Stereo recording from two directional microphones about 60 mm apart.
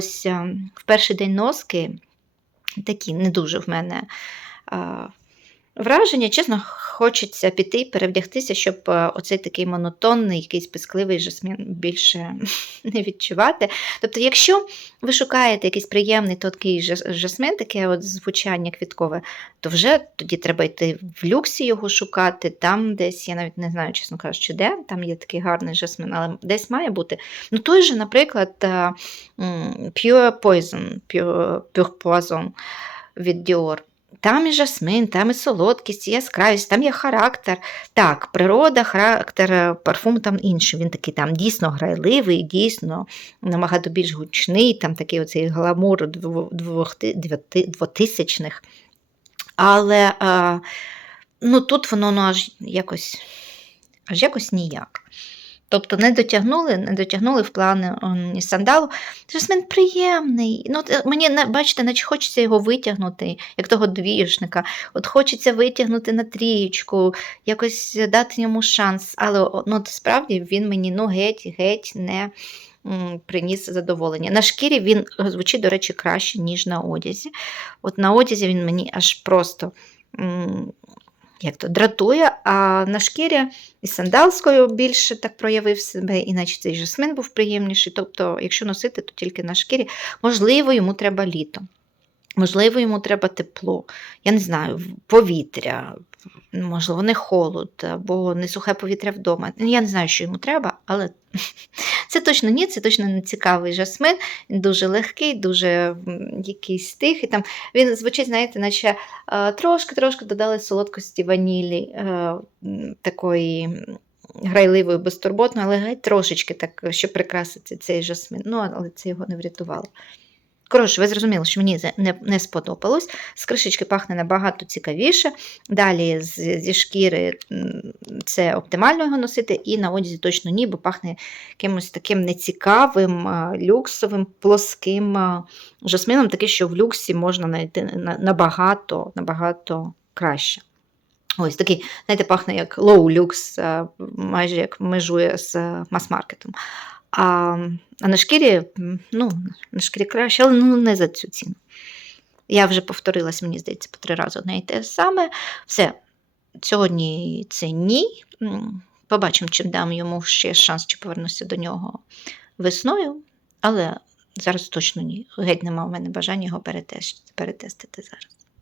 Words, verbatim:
Ось в перший день носки такі не дуже в мене а, враження. Чесно, хочеться піти, перевдягтися, щоб оцей такий монотонний, якийсь пискливий жасмін більше не відчувати. Тобто, якщо ви шукаєте якийсь приємний тонкий жасмін, таке от звучання квіткове, то вже тоді треба йти в люксі його шукати, там десь, я навіть не знаю, чесно кажучи, де, там є такий гарний жасмін, але десь має бути. Ну той же, наприклад, Pure Poison, Pure, Pure Poison від Dior. Там і жасмин, там і солодкість, і яскравість, там є характер. Так, природа, характер, парфум там інший. Він такий там дійсно грайливий, дійсно набагато більш гучний, там такий оцей гламур двотисячних. Але а, ну, тут воно ну, аж якось аж якось ніяк. Тобто не дотягнули, не дотягнули в плані сандалу. Жасмин приємний. Ну, мені, бачите, наче хочеться його витягнути, як того двіжника. От хочеться витягнути на трієчку, якось дати йому шанс. Але ну, справді він мені ну, геть-геть не приніс задоволення. На шкірі він звучить, до речі, краще, ніж на одязі. От на одязі він мені аж просто як то, дратує, а на шкірі і сандалською більше так проявив себе, іначе цей жасмин був приємніший. Тобто, якщо носити, то тільки на шкірі. Можливо, йому треба літо. Можливо, йому треба тепло. Я не знаю, повітря, можливо, не холод, або не сухе повітря вдома. Я не знаю, що йому треба, але це точно ні, це точно не цікавий жасмин. Він дуже легкий, дуже якийсь тихий. Там він звучить, знаєте, наче трошки-трошки додали солодкості ванілі, такої грайливої, безтурботної, але геть трошечки, так, щоб прикрасити цей жасмин. Ну, але це його не врятувало. Коротше, ви зрозуміли, що мені не, не сподобалось. З кришечки пахне набагато цікавіше. Далі з, зі шкіри це оптимально його носити, і на одязі точно ні, бо пахне якимось таким нецікавим, люксовим, плоским жасмином, такий, що в люксі можна знайти набагато, набагато краще. Ось такий, знаєте, пахне як лоу-люкс, майже як межує з мас-маркетом. А, а на шкірі, ну, на шкірі краще, але ну, не за цю ціну. Я вже повторилась, мені здається, по три рази одне і те саме. Все, сьогодні це ні. Побачимо, чим дам йому ще шанс, чи повернуся до нього весною. Але зараз точно ні. Геть нема в мене бажання його перетестити зараз.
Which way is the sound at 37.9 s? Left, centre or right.
Centre.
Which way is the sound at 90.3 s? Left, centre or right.
Centre.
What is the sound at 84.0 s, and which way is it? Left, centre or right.
Speech, left.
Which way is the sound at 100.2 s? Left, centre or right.
Centre.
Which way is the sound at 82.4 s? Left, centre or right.
Left.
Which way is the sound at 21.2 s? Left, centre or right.
Left.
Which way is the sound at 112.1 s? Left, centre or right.
Centre.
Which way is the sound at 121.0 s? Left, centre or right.
Centre.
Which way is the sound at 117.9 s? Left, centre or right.
Left.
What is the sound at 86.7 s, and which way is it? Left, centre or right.
Speech, left.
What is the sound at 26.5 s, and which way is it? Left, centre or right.
Speech, left.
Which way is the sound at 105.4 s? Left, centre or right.
Centre.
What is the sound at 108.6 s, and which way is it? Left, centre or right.
Speech, centre.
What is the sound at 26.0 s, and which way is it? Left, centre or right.
Speech, centre.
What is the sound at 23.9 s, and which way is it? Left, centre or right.
Speech, left.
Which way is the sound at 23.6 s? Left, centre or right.
Centre.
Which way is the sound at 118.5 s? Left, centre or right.
Left.